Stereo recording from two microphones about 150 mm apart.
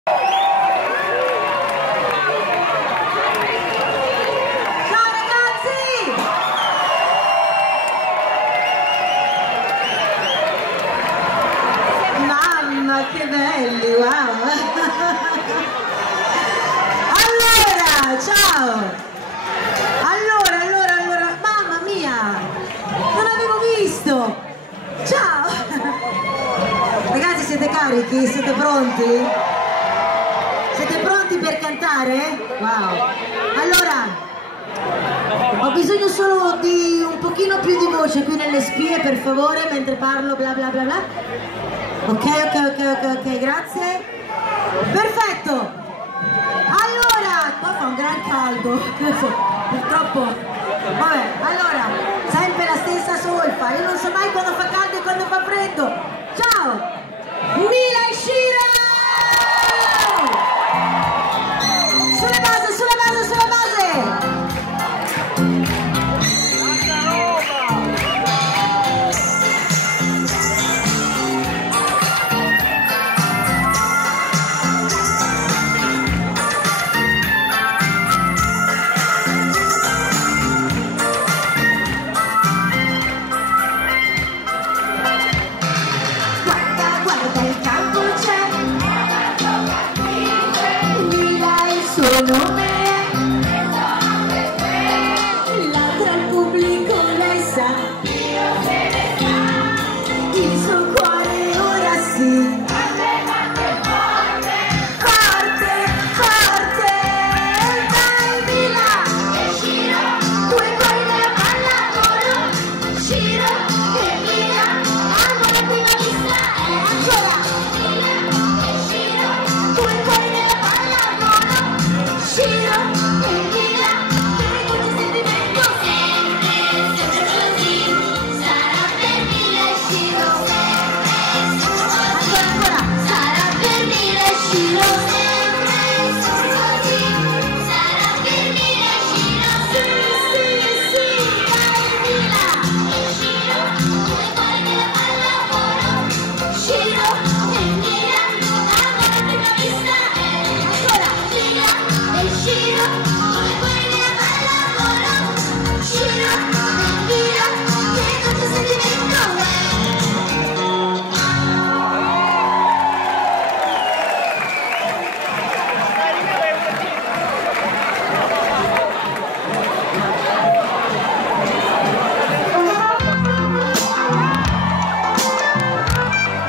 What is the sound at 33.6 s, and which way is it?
Children playing, 25° right (ahead or behind).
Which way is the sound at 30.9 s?
30° right (ahead or behind).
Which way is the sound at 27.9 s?
5° left (ahead or behind).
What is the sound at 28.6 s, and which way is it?
A woman's voice, 20° right (ahead or behind).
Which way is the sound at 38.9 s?
30° right (ahead or behind).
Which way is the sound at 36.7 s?
25° right (ahead or behind).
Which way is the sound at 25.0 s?
20° right (ahead or behind).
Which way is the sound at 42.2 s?
25° right (ahead or behind).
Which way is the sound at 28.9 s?
Centre (ahead or behind).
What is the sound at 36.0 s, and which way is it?
A man's voice, 50° right (ahead or behind).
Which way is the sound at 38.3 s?
60° right (ahead or behind).